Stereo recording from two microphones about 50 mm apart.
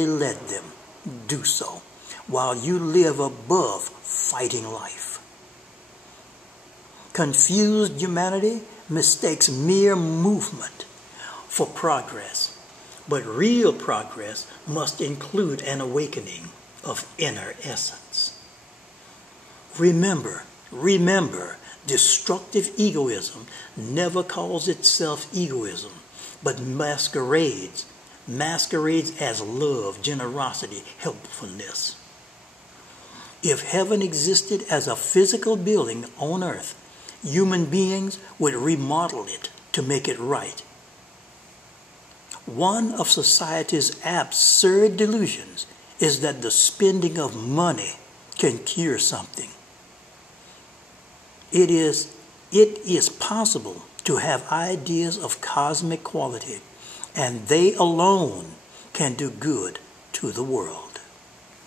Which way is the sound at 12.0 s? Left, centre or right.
Left.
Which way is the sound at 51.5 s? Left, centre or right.
Left.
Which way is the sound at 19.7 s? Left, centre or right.
Left.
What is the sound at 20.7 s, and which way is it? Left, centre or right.
Speech, left.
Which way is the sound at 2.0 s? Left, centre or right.
Left.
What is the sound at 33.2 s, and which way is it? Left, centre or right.
Speech, left.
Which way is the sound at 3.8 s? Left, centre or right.
Left.